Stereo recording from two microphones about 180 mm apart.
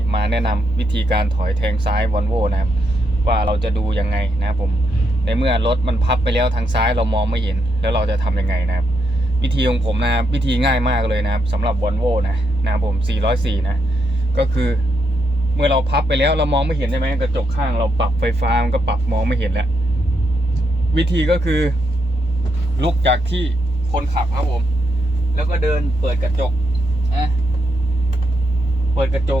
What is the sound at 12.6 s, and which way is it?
Speech, 75° right (ahead or behind).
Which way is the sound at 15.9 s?
70° right (ahead or behind).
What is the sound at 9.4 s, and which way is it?
Speech, 70° right (ahead or behind).